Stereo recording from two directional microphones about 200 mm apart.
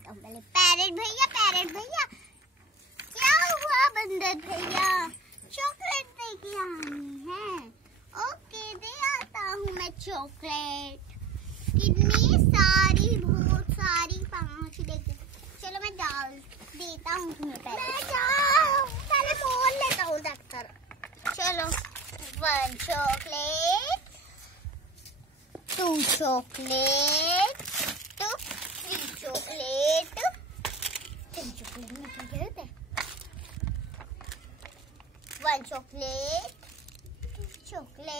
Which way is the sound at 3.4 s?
10° right (ahead or behind).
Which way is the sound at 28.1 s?
10° left (ahead or behind).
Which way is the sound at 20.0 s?
30° left (ahead or behind).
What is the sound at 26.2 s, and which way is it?
A child's voice, 30° left (ahead or behind).